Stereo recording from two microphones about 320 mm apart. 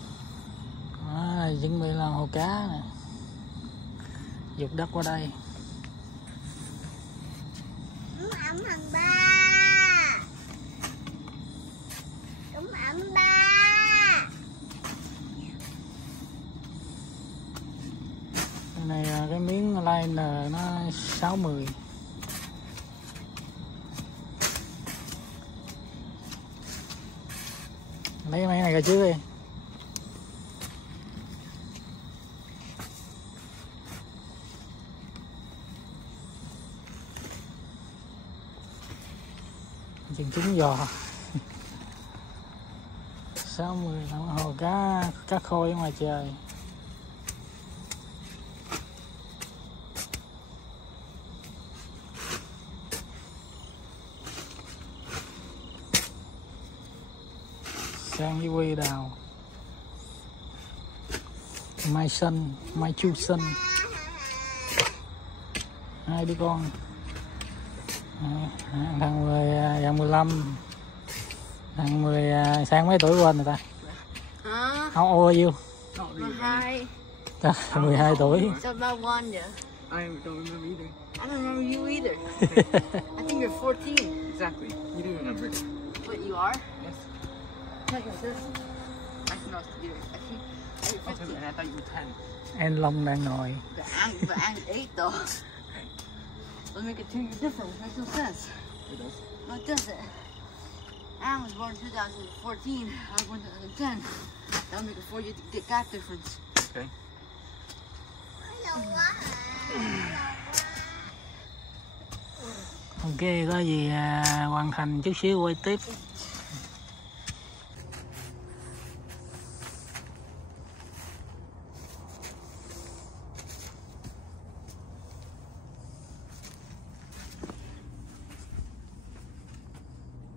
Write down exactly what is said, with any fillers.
À, chuẩn bị làm hồ cá nè, dục đất qua đây. Ấm ẩm thằng ba, ấm ẩm ba. Cái này cái miếng line nó sáu mươi. Lấy mấy này ra trước đi. Chừng trứng giò. sáu mươi làm hồ cá cá khôi ở ngoài trời. Sang với quy đào, mai xanh, mai chu xanh, hai đứa con. À, thằng mười, thằng mười lăm, thằng mười sang mấy tuổi quên rồi ta? Hả? How old are you? mười hai. mười hai tuổi. It's about one, yeah. I don't remember either. I don't remember you either. I think you're fourteen. Exactly. You do remember. What, you are? Yes. Like I said, I think I was either. I think you're fifteen. And I thought you were ten. And Long đang ngồi. But I'm, but I'm eight though. Let's make it two years different. It makes no sense. It does. No, it doesn't. Adam was born in two thousand fourteen. I was born in two thousand ten. That'll make a four year gap difference. Okay. Ok, có gì à, hoàn thành chút xíu quay tiếp.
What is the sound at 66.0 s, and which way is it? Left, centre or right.
A man's voice, centre.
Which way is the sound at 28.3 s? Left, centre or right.
Centre.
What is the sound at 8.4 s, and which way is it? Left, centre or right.
Baby cry, right.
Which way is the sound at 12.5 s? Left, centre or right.
Right.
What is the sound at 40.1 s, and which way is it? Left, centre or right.
Speech, centre.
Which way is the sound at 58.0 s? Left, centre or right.
Centre.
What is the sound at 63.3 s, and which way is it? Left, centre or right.
Speech, right.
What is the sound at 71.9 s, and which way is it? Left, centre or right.
A man's voice, centre.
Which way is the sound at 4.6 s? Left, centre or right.
Centre.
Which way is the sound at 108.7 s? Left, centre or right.
Right.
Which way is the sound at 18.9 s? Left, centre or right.
Centre.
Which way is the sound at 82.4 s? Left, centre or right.
Centre.